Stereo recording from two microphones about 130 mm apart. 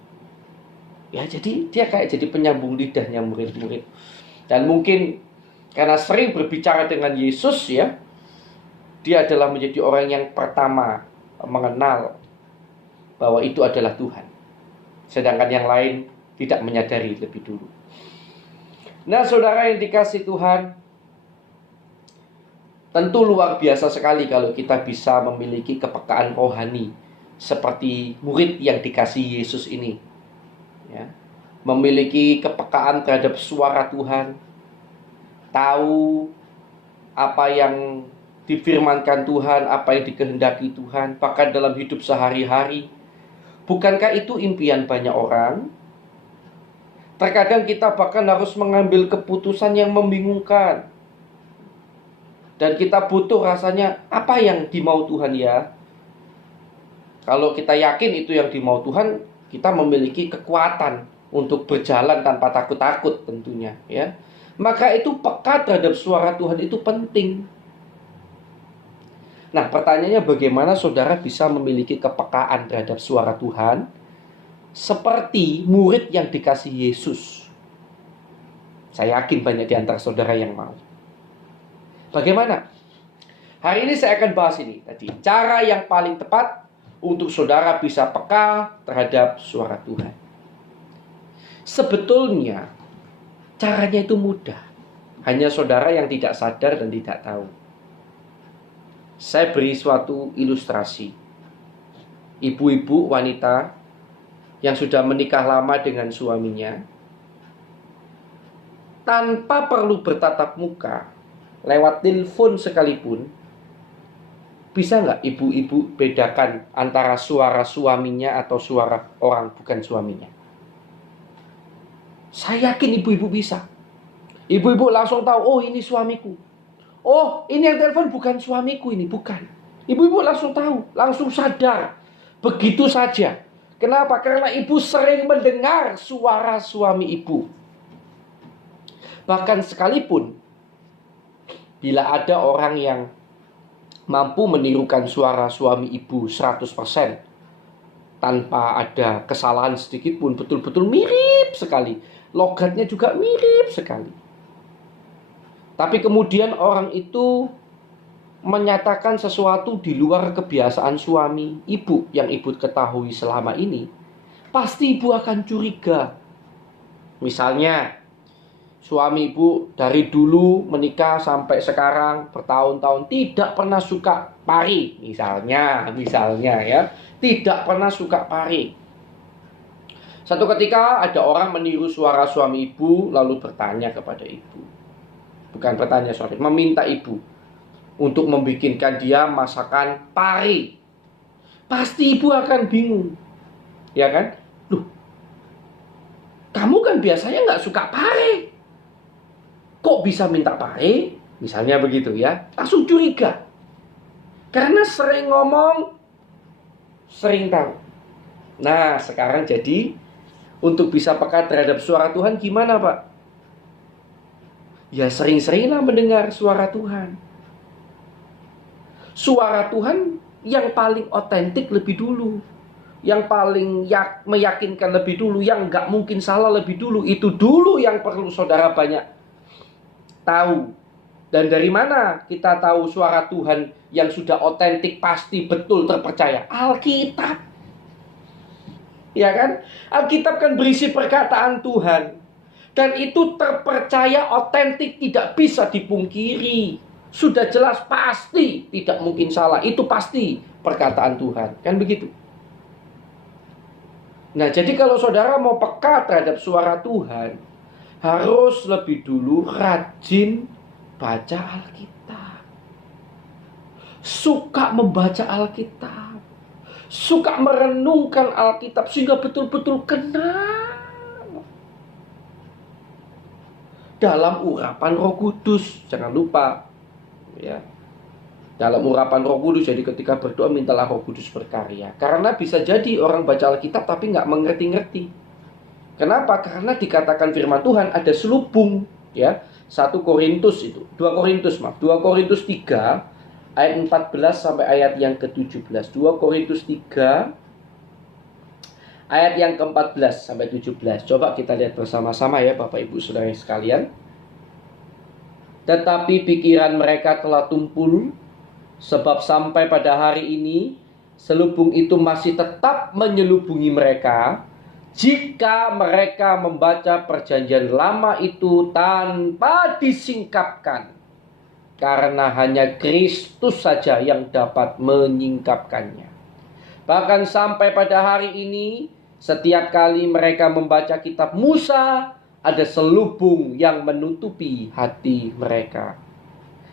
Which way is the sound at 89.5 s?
55° left (ahead or behind).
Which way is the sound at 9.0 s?
15° left (ahead or behind).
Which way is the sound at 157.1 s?
25° left (ahead or behind).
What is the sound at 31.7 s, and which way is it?
A man's voice, 15° left (ahead or behind).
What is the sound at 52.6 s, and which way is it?
A woman's voice, 15° left (ahead or behind).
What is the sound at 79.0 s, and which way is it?
Speech, 25° left (ahead or behind).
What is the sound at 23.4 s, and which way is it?
A man's voice, 15° left (ahead or behind).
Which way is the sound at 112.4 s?
35° left (ahead or behind).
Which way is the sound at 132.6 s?
20° left (ahead or behind).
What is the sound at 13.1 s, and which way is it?
Speech, 20° left (ahead or behind).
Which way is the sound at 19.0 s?
15° left (ahead or behind).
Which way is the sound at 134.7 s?
25° left (ahead or behind).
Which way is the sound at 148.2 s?
25° left (ahead or behind).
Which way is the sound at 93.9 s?
15° left (ahead or behind).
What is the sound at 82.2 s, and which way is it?
Speech, 30° left (ahead or behind).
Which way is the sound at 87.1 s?
15° left (ahead or behind).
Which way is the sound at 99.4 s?
20° left (ahead or behind).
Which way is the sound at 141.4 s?
25° left (ahead or behind).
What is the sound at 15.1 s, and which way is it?
Speech, 15° left (ahead or behind).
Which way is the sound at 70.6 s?
30° left (ahead or behind).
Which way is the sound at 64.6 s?
15° left (ahead or behind).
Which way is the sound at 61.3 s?
15° left (ahead or behind).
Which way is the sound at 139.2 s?
25° left (ahead or behind).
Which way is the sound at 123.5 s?
60° left (ahead or behind).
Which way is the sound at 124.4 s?
25° left (ahead or behind).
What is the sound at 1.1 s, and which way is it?
Speech, 20° left (ahead or behind).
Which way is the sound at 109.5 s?
20° left (ahead or behind).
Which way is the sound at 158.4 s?
25° left (ahead or behind).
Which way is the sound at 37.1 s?
15° left (ahead or behind).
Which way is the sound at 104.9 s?
15° left (ahead or behind).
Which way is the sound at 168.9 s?
20° left (ahead or behind).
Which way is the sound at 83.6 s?
15° left (ahead or behind).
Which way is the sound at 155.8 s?
20° left (ahead or behind).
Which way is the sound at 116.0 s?
25° left (ahead or behind).